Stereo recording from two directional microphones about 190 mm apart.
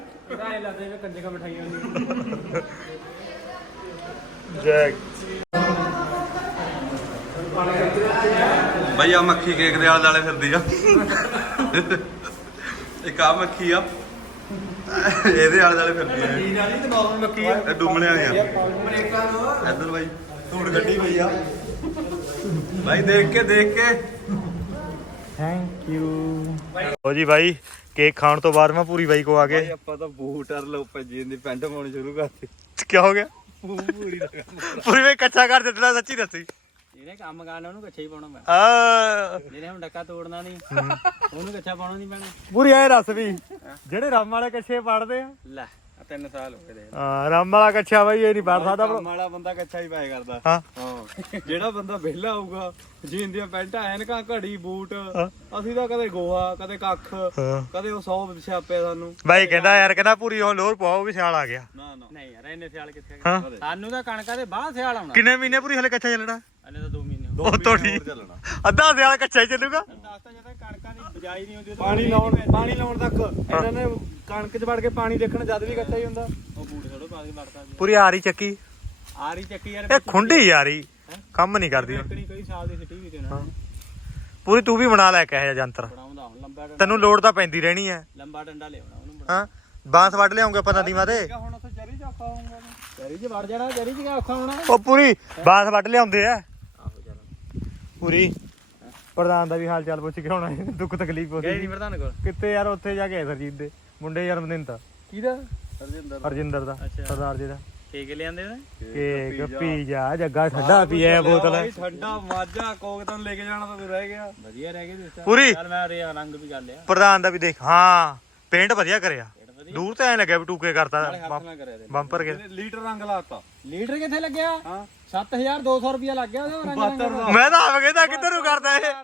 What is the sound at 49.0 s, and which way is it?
Speech, 40° right (ahead or behind).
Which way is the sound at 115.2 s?
5° right (ahead or behind).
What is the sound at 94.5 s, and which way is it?
Speech, centre (ahead or behind).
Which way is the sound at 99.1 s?
15° left (ahead or behind).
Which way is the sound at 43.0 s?
10° left (ahead or behind).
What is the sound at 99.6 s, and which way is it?
Speech, 5° left (ahead or behind).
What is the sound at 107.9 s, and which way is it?
A man's voice, 5° right (ahead or behind).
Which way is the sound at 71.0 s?
5° right (ahead or behind).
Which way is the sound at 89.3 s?
20° right (ahead or behind).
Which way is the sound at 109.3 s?
15° left (ahead or behind).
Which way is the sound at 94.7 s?
20° right (ahead or behind).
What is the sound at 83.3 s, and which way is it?
Speech, 15° right (ahead or behind).